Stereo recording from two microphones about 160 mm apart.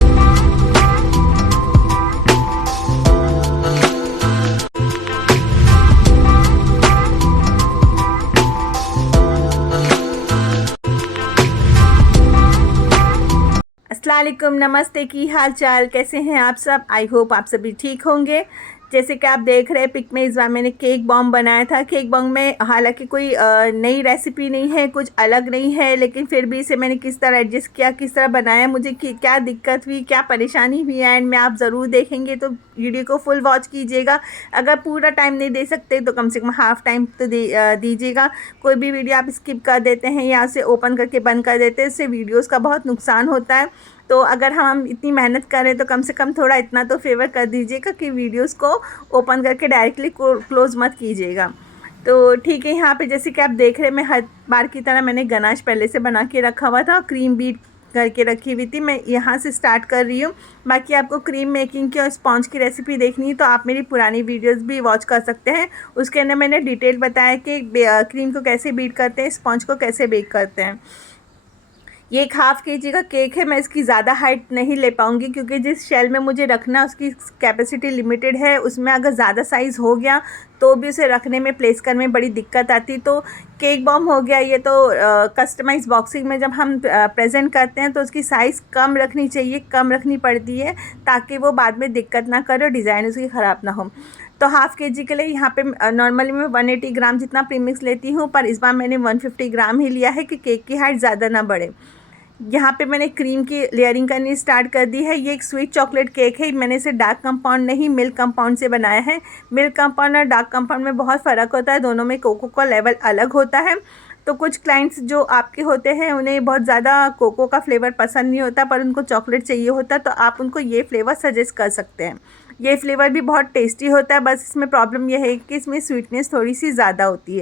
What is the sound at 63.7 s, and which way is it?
A woman's voice, 20° left (ahead or behind).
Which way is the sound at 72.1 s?
20° left (ahead or behind).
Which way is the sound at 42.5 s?
20° left (ahead or behind).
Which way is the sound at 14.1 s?
25° left (ahead or behind).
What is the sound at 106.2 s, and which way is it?
A woman's voice, 20° left (ahead or behind).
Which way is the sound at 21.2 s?
25° left (ahead or behind).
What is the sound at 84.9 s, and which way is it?
Speech, 20° left (ahead or behind).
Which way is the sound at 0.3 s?
Centre (ahead or behind).